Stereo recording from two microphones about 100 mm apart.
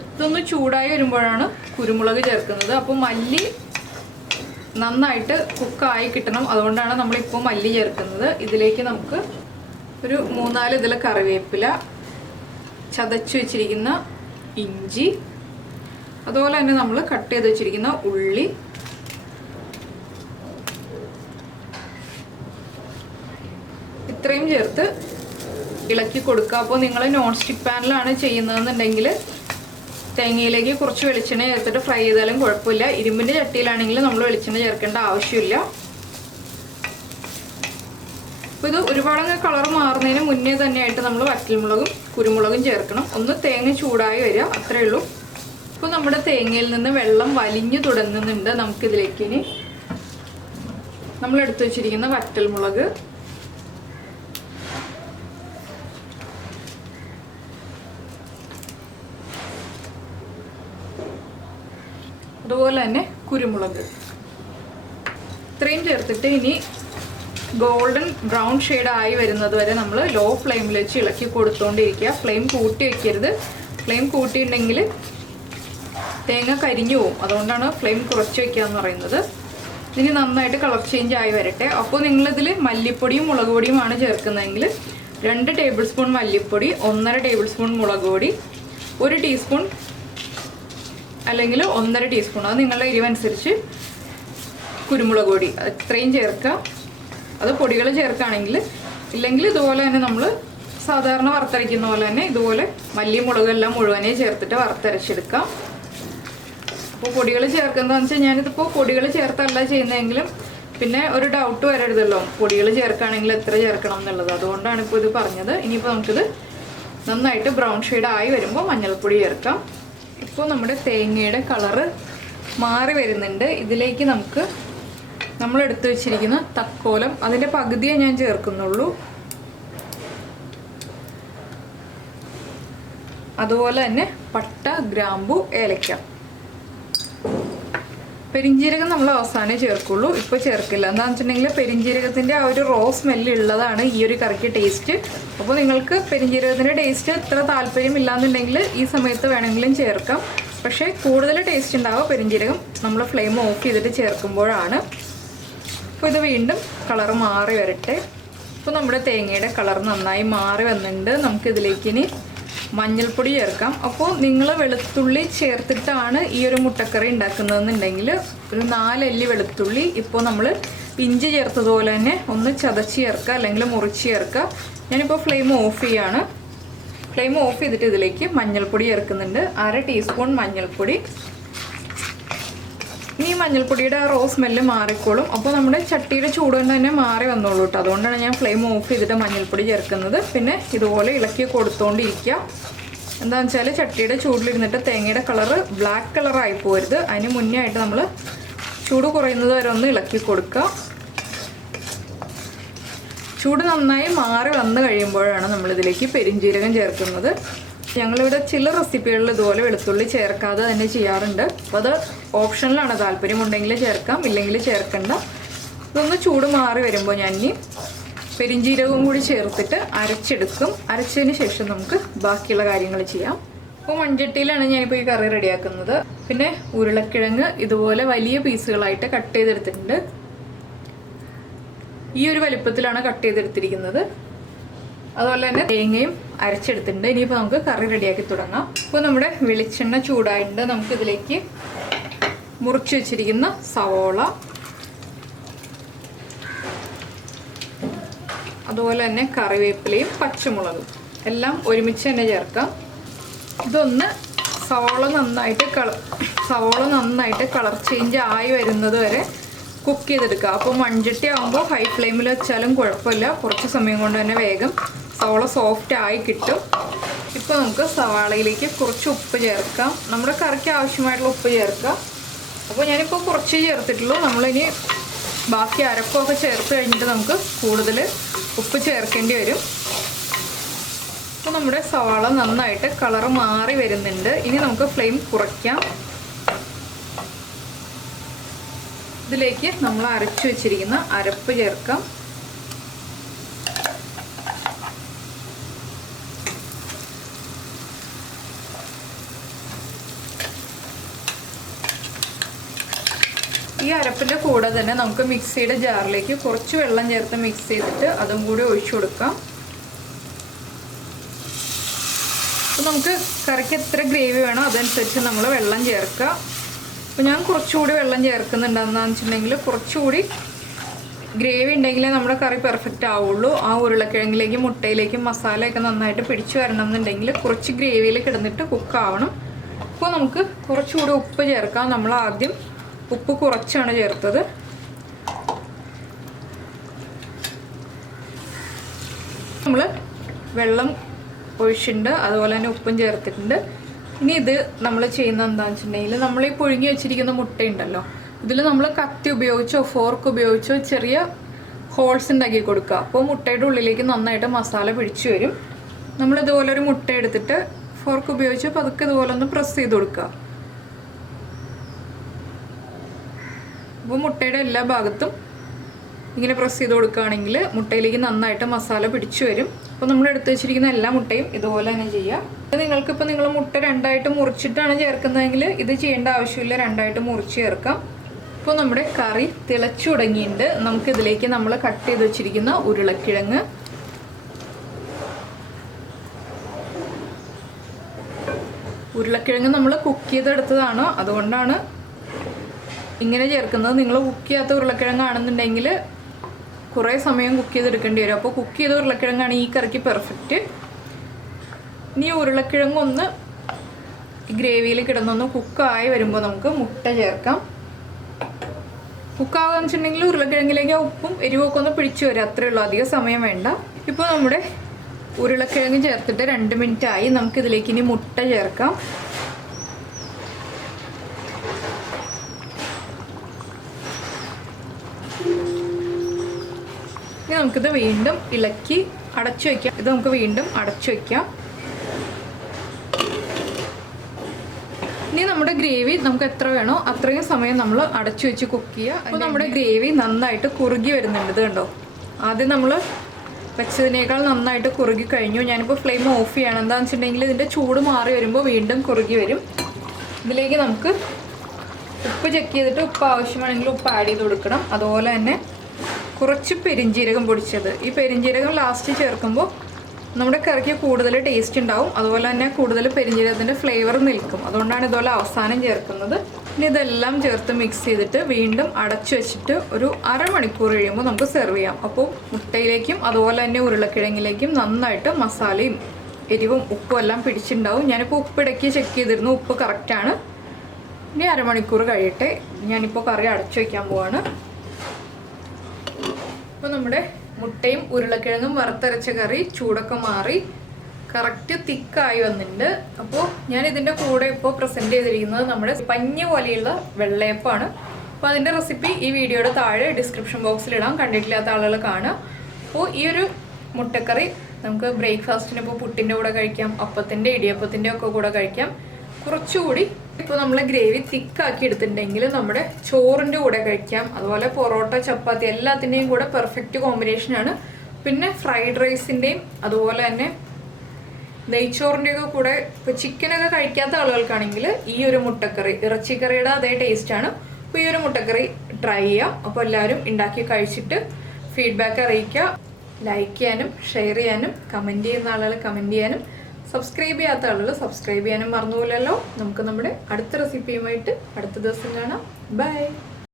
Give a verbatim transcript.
ഇതൊന്ന് ചൂടായി വരുമ്പോഴാണ് കുരുമുളക് ചേർക്കുന്നത്. അപ്പോൾ മല്ലി നന്നായിട്ട് കുക്കായി കിട്ടണം, അതുകൊണ്ടാണ് നമ്മളിപ്പോൾ മല്ലി ചേർക്കുന്നത്. ഇതിലേക്ക് നമുക്ക് ഒരു മൂന്നാല് ഇതിൽ കറിവേപ്പില, ചതച്ച് വെച്ചിരിക്കുന്ന ഇഞ്ചി, അതുപോലെ തന്നെ നമ്മൾ കട്ട് ചെയ്ത് വെച്ചിരിക്കുന്ന ഉള്ളി, ഇത്രയും ചേർത്ത് ഇളക്കി കൊടുക്കുക. അപ്പോൾ നിങ്ങൾ നോൺ സ്റ്റിക്ക് പാനിലാണ് ചെയ്യുന്നതെന്നുണ്ടെങ്കിൽ തേങ്ങയിലേക്ക് കുറച്ച് വെളിച്ചെണ്ണ ചേർത്തിട്ട് ഫ്രൈ ചെയ്താലും കുഴപ്പമില്ല. ഇരുമ്പിൻ്റെ ചട്ടിയിലാണെങ്കിൽ നമ്മൾ വെളിച്ചെണ്ണ ചേർക്കേണ്ട ആവശ്യമില്ല. അപ്പോൾ ഇത് ഒരുപാടങ്ങ് കളർ മാറുന്നതിന് മുന്നേ തന്നെയായിട്ട് നമ്മൾ വറ്റൽമുളകും കുരുമുളകും ചേർക്കണം. ഒന്ന് തേങ്ങ ചൂടായി വരിക, അത്രയേ ഉള്ളൂ. ഇപ്പോൾ നമ്മുടെ തേങ്ങയിൽ നിന്ന് വെള്ളം വലിഞ്ഞു തുടങ്ങുന്നുണ്ട്. നമുക്കിതിലേക്ക് ഇനി നമ്മൾ എടുത്തു വെച്ചിരിക്കുന്ന വറ്റൽമുളക്, അതുപോലെ തന്നെ കുരുമുളക്, ഇത്രയും ചേർത്തിട്ട് ഇനി ഗോൾഡൻ ബ്രൗൺ ഷെയ്ഡ് ആയി വരുന്നത് വരെ നമ്മൾ ലോ ഫ്ലെയിമിൽ വെച്ച് ഇളക്കി കൊടുത്തുകൊണ്ടിരിക്കുക. ഫ്ലെയിം കൂട്ടി വയ്ക്കരുത്. ഫ്ലെയിം കൂട്ടിയിട്ടുണ്ടെങ്കിൽ തേങ്ങ കരിഞ്ഞു പോവും. അതുകൊണ്ടാണ് ഫ്ലെയിം കുറച്ച് വയ്ക്കുക എന്ന് പറയുന്നത്. ഇനി നന്നായിട്ട് കളർ ചേഞ്ച് ആയി വരട്ടെ. അപ്പോൾ നിങ്ങളിതിൽ മല്ലിപ്പൊടിയും മുളക് പൊടിയുമാണ് ചേർക്കുന്നതെങ്കിൽ രണ്ട് ടേബിൾ സ്പൂൺ മല്ലിപ്പൊടി, ഒന്നര ടേബിൾ സ്പൂൺ മുളക് പൊടി, ഒരു ടീസ്പൂൺ അല്ലെങ്കിൽ ഒന്നര ടീസ്പൂൺ, അത് നിങ്ങളുടെ എരിവനുസരിച്ച് കുരുമുളക് പൊടി ഇത്രയും ചേർക്കുക. അത് പൊടികൾ ചേർക്കുകയാണെങ്കിൽ, ഇല്ലെങ്കിൽ ഇതുപോലെ തന്നെ നമ്മൾ സാധാരണ വറുത്തരയ്ക്കുന്ന പോലെ തന്നെ ഇതുപോലെ മല്ലി മുളകെല്ലാം മുഴുവനെ ചേർത്തിട്ട് വറുത്തരച്ചെടുക്കാം. അപ്പോൾ പൊടികൾ ചേർക്കുന്നതെന്ന് വെച്ചാൽ ഞാനിതിപ്പോൾ പൊടികൾ ചേർത്തല്ല ചെയ്യുന്നതെങ്കിലും പിന്നെ ഒരു ഡൗട്ട് വരരുതല്ലോ പൊടികൾ ചേർക്കുകയാണെങ്കിൽ എത്ര ചേർക്കണം എന്നുള്ളത്. അതുകൊണ്ടാണ് ഇപ്പോൾ ഇത് പറഞ്ഞത്. ഇനിയിപ്പോൾ നമുക്കിത് നന്നായിട്ട് ബ്രൗൺ ഷെയ്ഡ് ആയി വരുമ്പോൾ മഞ്ഞൾപ്പൊടി ചേർക്കാം. ഇപ്പോൾ നമ്മുടെ തേങ്ങയുടെ കളറ് മാറി വരുന്നുണ്ട്. ഇതിലേക്ക് നമുക്ക് നമ്മൾ എടുത്തു വെച്ചിരിക്കുന്ന തക്കോലം, അതിൻ്റെ പകുതിയേ ഞാൻ ചേർക്കുന്നുള്ളൂ. അതുപോലെ തന്നെ പട്ട, ഗ്രാമ്പു, ഏലക്ക, പെരിഞ്ജീരകം നമ്മൾ അവസാനമേ ചേർക്കുള്ളൂ, ഇപ്പോൾ ചേർക്കില്ല. എന്താണെന്ന് വെച്ചിട്ടുണ്ടെങ്കിൽ പെരിഞ്ജീരകത്തിൻ്റെ ആ ഒരു റോ സ്മെല്ല് ഉള്ളതാണ് ഈ ഒരു കറിക്ക് ടേസ്റ്റ്. അപ്പോൾ നിങ്ങൾക്ക് പെരിഞ്ജീരകത്തിൻ്റെ ടേസ്റ്റ് എത്ര താല്പര്യം ഇല്ലാന്നുണ്ടെങ്കിൽ ഈ സമയത്ത് വേണമെങ്കിലും ചേർക്കാം. പക്ഷേ കൂടുതൽ ടേസ്റ്റ് ഉണ്ടാവുക പെരിഞ്ജീരകം നമ്മൾ ഫ്ലെയിം ഓഫ് ചെയ്തിട്ട് ചേർക്കുമ്പോഴാണ്. അപ്പോൾ ഇത് വീണ്ടും കളർ മാറി വരട്ടെ. ഇപ്പോൾ നമ്മുടെ തേങ്ങയുടെ കളർ നന്നായി മാറി വന്നിട്ടുണ്ട്. നമുക്കിതിലേക്ക് ഇനി മഞ്ഞൾപ്പൊടി ചേർക്കാം. അപ്പോൾ നിങ്ങൾ വെളുത്തുള്ളി ചേർത്തിട്ടാണ് ഈ ഒരു മുട്ടക്കറി ഉണ്ടാക്കുന്നതെന്നുണ്ടെങ്കിൽ ഒരു നാലല്ലി വെളുത്തുള്ളി ഇപ്പോൾ നമ്മൾ ഇഞ്ചി ചേർത്തതുപോലെ തന്നെ ഒന്ന് ചതച്ച് ചേർക്കുക, അല്ലെങ്കിൽ മുറിച്ച് ചേർക്കുക. ഞാനിപ്പോൾ ഫ്ലെയിം ഓഫ് ചെയ്യാണ്. ഫ്ലെയിം ഓഫ് ചെയ്തിട്ട് ഇതിലേക്ക് മഞ്ഞൾപ്പൊടി ചേർക്കുന്നുണ്ട്, അര ടീസ്പൂൺ മഞ്ഞൾപ്പൊടി. ഇനി മഞ്ഞൾപ്പൊടിയുടെ ആ റോ സ്മെല്ല് മാറിക്കോളും. അപ്പോൾ നമ്മുടെ ചട്ടിയുടെ ചൂട് കൊണ്ട് തന്നെ മാറി വന്നോളൂ കേട്ടോ. അതുകൊണ്ടാണ് ഞാൻ ഫ്ലെയിം ഓഫ് ചെയ്തിട്ട് മഞ്ഞൾപ്പൊടി ചേർക്കുന്നത്. പിന്നെ ഇതുപോലെ ഇളക്കി കൊടുത്തുകൊണ്ടിരിക്കുക. എന്താണെന്ന് വെച്ചാൽ ചട്ടിയുടെ ചൂടിലിരുന്നിട്ട് തേങ്ങയുടെ കളറ് ബ്ലാക്ക് കളറായി പോരുത്. അതിന് മുന്നേ ആയിട്ട് നമ്മൾ ചൂട് കുറയുന്നത് വരെ ഒന്ന് ഇളക്കി കൊടുക്കുക. ചൂട് നന്നായി മാറി വന്നു കഴിയുമ്പോഴാണ് നമ്മളിതിലേക്ക് പെരിഞ്ജീരകം ചേർക്കുന്നത്. ഞങ്ങളിവിടെ ചില റെസിപ്പികളിൽ ഇതുപോലെ വെളുത്തുള്ളി ചേർക്കാതെ തന്നെ ചെയ്യാറുണ്ട്. അപ്പോൾ അത് ഓപ്ഷനിലാണ്, താല്പര്യമുണ്ടെങ്കിൽ ചേർക്കാം, ഇല്ലെങ്കിൽ ചേർക്കണ്ട. ഇതൊന്ന് ചൂട് മാറി വരുമ്പോൾ ഞാൻ ഇനി പെരിഞ്ജീരകവും കൂടി ചേർത്തിട്ട് അരച്ചെടുക്കും. അരച്ചതിന് ശേഷം നമുക്ക് ബാക്കിയുള്ള കാര്യങ്ങൾ ചെയ്യാം. അപ്പോൾ മൺചട്ടിയിലാണ് ഞാനിപ്പോൾ ഈ കറി റെഡിയാക്കുന്നത്. പിന്നെ ഉരുളക്കിഴങ്ങ് ഇതുപോലെ വലിയ പീസുകളായിട്ട് കട്ട് ചെയ്തെടുത്തിട്ടുണ്ട്. ഈ ഒരു വലിപ്പത്തിലാണ് കട്ട് ചെയ്തെടുത്തിരിക്കുന്നത്. അതുപോലെ തന്നെ തേങ്ങയും അരച്ചെടുത്തിട്ടുണ്ട്. ഇനിയിപ്പോൾ നമുക്ക് കറി റെഡിയാക്കി തുടങ്ങാം. ഇപ്പോൾ നമ്മുടെ വെളിച്ചെണ്ണ ചൂടായിട്ടുണ്ട്. നമുക്കിതിലേക്ക് മുറിച്ച് വെച്ചിരിക്കുന്ന സവോള, അതുപോലെ തന്നെ കറിവേപ്പിലയും പച്ചമുളകും എല്ലാം ഒരുമിച്ച് തന്നെ ചേർക്കാം. ഇതൊന്ന് സവോള നന്നായിട്ട് കളർ സവോള നന്നായിട്ട് കളർ ചേഞ്ച് ആയി വരുന്നത് വരെ കുക്ക് ചെയ്തെടുക്കുക. അപ്പോൾ മൺചട്ടി ആകുമ്പോൾ ഹൈ ഫ്ലെയിമിൽ വെച്ചാലും കുഴപ്പമില്ല, കുറച്ച് സമയം കൊണ്ട് തന്നെ വേഗം സവോള സോഫ്റ്റ് ആയി കിട്ടും. ഇപ്പോൾ നമുക്ക് സവാളയിലേക്ക് കുറച്ച് ഉപ്പ് ചേർക്കാം. നമ്മുടെ കറിക്ക് ആവശ്യമായിട്ടുള്ള ഉപ്പ് ചേർക്കാം. അപ്പോൾ ഞാനിപ്പോൾ കുറച്ച് ചേർത്തിട്ടുള്ളൂ. നമ്മളിനി ബാക്കി അരപ്പൊക്കെ ചേർത്ത് കഴിഞ്ഞിട്ട് നമുക്ക് കൂടുതൽ ഉപ്പ് ചേർക്കേണ്ടി വരും. അപ്പോൾ നമ്മുടെ സവാള നന്നായിട്ട് കളർ മാറി വരുന്നുണ്ട്. ഇനി നമുക്ക് ഫ്ലെയിം കുറയ്ക്കാം. ഇതിലേക്ക് നമ്മൾ അരച്ചു വെച്ചിരിക്കുന്ന അരപ്പ് ചേർക്കാം. ഈ അരപ്പിൻ്റെ കൂടെ തന്നെ നമുക്ക് മിക്സിയുടെ ജാറിലേക്ക് കുറച്ച് വെള്ളം ചേർത്ത് മിക്സ് ചെയ്തിട്ട് അതും കൂടി ഒഴിച്ചു കൊടുക്കാം. അപ്പോൾ നമുക്ക് കറിക്ക് എത്ര ഗ്രേവി വേണോ അതനുസരിച്ച് നമ്മൾ വെള്ളം ചേർക്കുക. അപ്പോൾ ഞാൻ കുറച്ചുകൂടി വെള്ളം ചേർക്കുന്നുണ്ടെന്ന് വെച്ചിട്ടുണ്ടെങ്കിൽ കുറച്ചുകൂടി ഗ്രേവി ഉണ്ടെങ്കിലേ നമ്മുടെ കറി പെർഫെക്റ്റ് ആവുള്ളൂ. ആ ഉരുളക്കിഴങ്ങിലേക്കും മുട്ടയിലേക്കും മസാലയൊക്കെ നന്നായിട്ട് പിടിച്ചു വരണം എന്നുണ്ടെങ്കിൽ കുറച്ച് ഗ്രേവിയിൽ കിടന്നിട്ട് കുക്കാവണം. അപ്പോൾ നമുക്ക് കുറച്ചുകൂടി ഉപ്പ് ചേർക്കാം. നമ്മൾ ആദ്യം ഉപ്പ് കുറച്ചാണ് ചേർത്തത്. നമ്മൾ വെള്ളം ഒഴിച്ചിട്ടുണ്ട്, അതുപോലെ തന്നെ ഉപ്പും ചേർത്തിട്ടുണ്ട്. ഇനി ഇത് നമ്മൾ ചെയ്യുന്നത് എന്താണെന്ന് വെച്ചിട്ടുണ്ടെങ്കിൽ നമ്മൾ ഈ പുഴുങ്ങി വെച്ചിരിക്കുന്ന മുട്ടയുണ്ടല്ലോ, ഇതിൽ നമ്മൾ കത്തി ഉപയോഗിച്ചോ ഫോർക്ക് ഉപയോഗിച്ചോ ചെറിയ ഹോൾസ് ഉണ്ടാക്കി കൊടുക്കുക. അപ്പോൾ മുട്ടയുടെ ഉള്ളിലേക്ക് നന്നായിട്ട് മസാല പിടിച്ചു വരും. നമ്മൾ ഇതുപോലെ ഒരു മുട്ട എടുത്തിട്ട് ഫോർക്ക് ഉപയോഗിച്ച് പതുക്കെ ഇതുപോലെ ഒന്ന് പ്രസ് ചെയ്ത് കൊടുക്കുക. അപ്പോൾ മുട്ടയുടെ എല്ലാ ഭാഗത്തും ഇങ്ങനെ പ്രസ് ചെയ്ത് കൊടുക്കുകയാണെങ്കിൽ മുട്ടയിലേക്ക് നന്നായിട്ട് മസാല പിടിച്ചു വരും. അപ്പോൾ നമ്മൾ എടുത്ത് വെച്ചിരിക്കുന്ന എല്ലാ മുട്ടയും ഇതുപോലെ തന്നെ ചെയ്യുക. നിങ്ങൾക്കിപ്പോൾ നിങ്ങൾ മുട്ട രണ്ടായിട്ട് മുറിച്ചിട്ടാണ് ചേർക്കുന്നതെങ്കിൽ ഇത് ചെയ്യേണ്ട ആവശ്യമില്ല, രണ്ടായിട്ട് മുറിച്ച് ചേർക്കാം. ഇപ്പോൾ നമ്മുടെ കറി തിളച്ചു തുടങ്ങിയിട്ടുണ്ട്. നമുക്കിതിലേക്ക് നമ്മൾ കട്ട് ചെയ്ത് വെച്ചിരിക്കുന്ന ഉരുളക്കിഴങ്ങ് ഉരുളക്കിഴങ്ങ് നമ്മൾ കുക്ക് ചെയ്തെടുത്തതാണ്, അതുകൊണ്ടാണ് ഇങ്ങനെ ചേർക്കുന്നത്. നിങ്ങൾ കുക്ക് ചെയ്യാത്ത ഉരുളക്കിഴങ്ങാണെന്നുണ്ടെങ്കിൽ കുറേ സമയം കുക്ക് ചെയ്തെടുക്കേണ്ടി വരും. അപ്പോൾ കുക്ക് ചെയ്ത ഉരുളക്കിഴങ്ങാണ് ഈ കറിക്ക് പെർഫെക്റ്റ്. ഇനി ഉരുളക്കിഴങ്ങ് ഒന്ന് ഗ്രേവിയിൽ കിടന്നൊന്ന് കുക്കായി വരുമ്പോൾ നമുക്ക് മുട്ട ചേർക്കാം. കുക്കാവുകയെന്ന് വെച്ചിട്ടുണ്ടെങ്കിൽ ഉരുളക്കിഴങ്ങിലേക്ക് ഉപ്പും എരിവൊക്കെ ഒന്ന് പിടിച്ചു വരും, അത്രയേ ഉള്ളൂ, അധികം സമയം വേണ്ട. ഇപ്പോൾ നമ്മുടെ ഉരുളക്കിഴങ്ങ് ചേർത്തിട്ട് രണ്ട് മിനിറ്റ് ആയി. നമുക്കിതിലേക്ക് ഇനി മുട്ട ചേർക്കാം. നമുക്കിത് വീണ്ടും ഇളക്കി അടച്ചു വയ്ക്കാം. ഇത് നമുക്ക് വീണ്ടും അടച്ചു വയ്ക്കാം. ഇനി നമ്മുടെ ഗ്രേവി നമുക്ക് എത്ര വേണോ അത്രയും സമയം നമ്മൾ അടച്ചു വെച്ച് കുക്ക് ചെയ്യുക. അപ്പോൾ നമ്മുടെ ഗ്രേവി നന്നായിട്ട് കുറുകി വരുന്നുണ്ട്. ഇത് കണ്ടോ, ആദ്യം നമ്മൾ വെച്ചതിനേക്കാൾ നന്നായിട്ട് കുറുകി കഴിഞ്ഞു. ഞാനിപ്പോൾ ഫ്ലെയിം ഓഫ് ചെയ്യണം. എന്താണെന്ന് വെച്ചിട്ടുണ്ടെങ്കിൽ ഇതിൻ്റെ ചൂട് മാറി വരുമ്പോൾ വീണ്ടും കുറുകി വരും. ഇതിലേക്ക് നമുക്ക് ഉപ്പ് ചെക്ക് ചെയ്തിട്ട് ഉപ്പ് ആവശ്യമാണെങ്കിൽ ഉപ്പ് ആഡ് ചെയ്ത് കൊടുക്കണം. അതുപോലെ തന്നെ കുറച്ച് പെരിഞ്ജീരകം പൊടിച്ചത്. ഈ പെരിഞ്ജീരകം ലാസ്റ്റ് ചേർക്കുമ്പോൾ നമ്മുടെ കറിക്ക് കൂടുതൽ ടേസ്റ്റ് ഉണ്ടാവും. അതുപോലെ തന്നെ കൂടുതൽ പെരിഞ്ജീരകത്തിൻ്റെ ഫ്ലേവർ നിൽക്കും. അതുകൊണ്ടാണ് ഇതുപോലെ അവസാനം ചേർക്കുന്നത്. ഇനി ഇതെല്ലാം ചേർത്ത് മിക്സ് ചെയ്തിട്ട് വീണ്ടും അടച്ചു വെച്ചിട്ട് ഒരു അരമണിക്കൂർ കഴിയുമ്പോൾ നമുക്ക് സെർവ് ചെയ്യാം. അപ്പോൾ മുട്ടയിലേക്കും അതുപോലെ തന്നെ ഉരുളക്കിഴങ്ങിലേക്കും നന്നായിട്ട് മസാലയും എരിവും ഉപ്പും എല്ലാം പിടിച്ചിട്ടുണ്ടാവും. ഞാനിപ്പോൾ ഉപ്പിടയ്ക്ക് ചെക്ക് ചെയ്തിരുന്നു, ഉപ്പ് കറക്റ്റാണ്. ഇനി അരമണിക്കൂർ കഴിയട്ടെ. ഞാനിപ്പോൾ കറി അടച്ചു വയ്ക്കാൻ പോവാണ്. അപ്പോൾ നമ്മുടെ മുട്ടയും ഉരുളക്കിഴങ്ങും വറുത്തരച്ച കറി ചൂടൊക്കെ മാറി കറക്റ്റ് തിക്കായി വന്നിട്ടുണ്ട്. അപ്പോൾ ഞാൻ ഇതിൻ്റെ കൂടെ ഇപ്പോൾ പ്രസൻറ്റ് ചെയ്തിരിക്കുന്നത് നമ്മുടെ പഞ്ഞി പോലെയുള്ള വെള്ളയപ്പമാണ്. അപ്പോൾ അതിൻ്റെ റെസിപ്പി ഈ വീഡിയോയുടെ താഴെ ഡിസ്ക്രിപ്ഷൻ ബോക്സിലിടാം, കണ്ടിട്ടില്ലാത്ത ആളുകൾ കാണുക. അപ്പോൾ ഈ ഒരു മുട്ടക്കറി നമുക്ക് ബ്രേക്ക്ഫാസ്റ്റിന് ഇപ്പോൾ പുട്ടിൻ്റെ കൂടെ കഴിക്കാം, അപ്പത്തിൻ്റെ ഇടിയപ്പത്തിൻ്റെ ഒക്കെ കൂടെ കഴിക്കാം. കുറച്ചുകൂടി ഇപ്പോൾ നമ്മൾ ഗ്രേവി തിക്കാക്കി എടുത്തിട്ടുണ്ടെങ്കിൽ നമ്മുടെ ചോറിൻ്റെ കൂടെ കഴിക്കാം, അതുപോലെ പൊറോട്ട, ചപ്പാത്തി എല്ലാത്തിൻ്റെയും കൂടെ പെർഫെക്റ്റ് കോമ്പിനേഷനാണ്. പിന്നെ ഫ്രൈഡ് റൈസിൻ്റെയും അതുപോലെ തന്നെ നെയ്ച്ചോറിൻ്റെയൊക്കെ കൂടെ ഇപ്പോൾ ചിക്കനൊക്കെ കഴിക്കാത്ത ആളുകൾക്കാണെങ്കിൽ ഈ ഒരു മുട്ടക്കറി ഇറച്ചിക്കറിയുടെ അതേ ടേസ്റ്റാണ്. അപ്പോൾ ഈ ഒരു മുട്ടക്കറി ട്രൈ ചെയ്യാം. അപ്പോൾ എല്ലാവരും ഉണ്ടാക്കി കഴിച്ചിട്ട് ഫീഡ്ബാക്ക് അറിയിക്കുക. ലൈക്ക് ചെയ്യാനും ഷെയർ ചെയ്യാനും കമൻറ്റ് ചെയ്യുന്ന ആളുകൾ കമൻറ്റ് ചെയ്യാനും സബ്സ്ക്രൈബ് ചെയ്യാത്ത ആളുകൾ സബ്സ്ക്രൈബ് ചെയ്യാനും മറന്നുപോലല്ലോ. നമുക്ക് നമ്മുടെ അടുത്ത റെസിപ്പിയുമായിട്ട് അടുത്ത ദിവസം കാണാം. ബൈ.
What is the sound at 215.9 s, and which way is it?
A woman's voice, 30° right (ahead or behind).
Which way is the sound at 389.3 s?
30° right (ahead or behind).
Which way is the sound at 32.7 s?
20° right (ahead or behind).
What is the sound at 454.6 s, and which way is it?
A woman's voice, 20° right (ahead or behind).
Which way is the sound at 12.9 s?
20° right (ahead or behind).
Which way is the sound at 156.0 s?
30° right (ahead or behind).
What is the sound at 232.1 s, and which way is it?
A woman's voice, 25° right (ahead or behind).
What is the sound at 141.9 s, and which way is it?
A woman's voice, 30° right (ahead or behind).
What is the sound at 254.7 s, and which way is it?
A woman's voice, 25° right (ahead or behind).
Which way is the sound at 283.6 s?
20° right (ahead or behind).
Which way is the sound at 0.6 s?
25° right (ahead or behind).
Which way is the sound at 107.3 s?
20° right (ahead or behind).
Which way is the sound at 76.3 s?
25° right (ahead or behind).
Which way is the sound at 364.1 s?
25° right (ahead or behind).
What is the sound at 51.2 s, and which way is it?
A woman's voice, 20° right (ahead or behind).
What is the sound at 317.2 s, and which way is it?
Speech, 25° right (ahead or behind).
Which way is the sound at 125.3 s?
20° right (ahead or behind).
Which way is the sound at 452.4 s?
20° right (ahead or behind).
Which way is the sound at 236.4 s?
30° right (ahead or behind).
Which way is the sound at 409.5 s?
35° right (ahead or behind).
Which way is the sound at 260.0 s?
20° right (ahead or behind).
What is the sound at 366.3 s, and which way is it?
A woman's voice, 25° right (ahead or behind).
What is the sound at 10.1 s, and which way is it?
A woman's voice, 20° right (ahead or behind).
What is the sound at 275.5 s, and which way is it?
Speech, 30° right (ahead or behind).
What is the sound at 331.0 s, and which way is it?
A woman's voice, 20° right (ahead or behind).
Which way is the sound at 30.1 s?
20° right (ahead or behind).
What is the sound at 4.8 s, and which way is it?
A woman's voice, 20° right (ahead or behind).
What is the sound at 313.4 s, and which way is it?
Sizzle, 35° right (ahead or behind).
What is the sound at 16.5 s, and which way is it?
A woman's voice, 25° right (ahead or behind).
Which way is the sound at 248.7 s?
20° right (ahead or behind).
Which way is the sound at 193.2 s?
25° right (ahead or behind).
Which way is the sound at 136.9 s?
15° right (ahead or behind).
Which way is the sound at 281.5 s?
25° right (ahead or behind).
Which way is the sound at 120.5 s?
35° right (ahead or behind).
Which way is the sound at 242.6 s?
30° right (ahead or behind).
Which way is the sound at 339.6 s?
25° right (ahead or behind).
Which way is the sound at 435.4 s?
35° right (ahead or behind).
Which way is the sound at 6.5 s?
25° right (ahead or behind).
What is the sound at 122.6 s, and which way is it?
A woman's voice, 25° right (ahead or behind).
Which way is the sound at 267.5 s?
30° right (ahead or behind).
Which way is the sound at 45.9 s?
20° right (ahead or behind).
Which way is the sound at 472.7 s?
30° right (ahead or behind).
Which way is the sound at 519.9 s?
25° right (ahead or behind).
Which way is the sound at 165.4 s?
35° right (ahead or behind).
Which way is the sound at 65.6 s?
20° right (ahead or behind).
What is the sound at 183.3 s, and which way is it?
A woman's voice, 25° right (ahead or behind).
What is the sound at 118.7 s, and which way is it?
A woman's voice, 20° right (ahead or behind).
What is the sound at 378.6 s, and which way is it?
A woman's voice, 30° right (ahead or behind).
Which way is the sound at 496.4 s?
20° right (ahead or behind).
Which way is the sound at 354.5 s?
30° right (ahead or behind).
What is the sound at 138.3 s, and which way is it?
A woman's voice, 25° right (ahead or behind).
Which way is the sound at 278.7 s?
25° right (ahead or behind).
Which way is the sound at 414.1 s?
20° right (ahead or behind).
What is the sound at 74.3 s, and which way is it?
A woman's voice, 20° right (ahead or behind).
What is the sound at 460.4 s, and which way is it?
A woman's voice, 30° right (ahead or behind).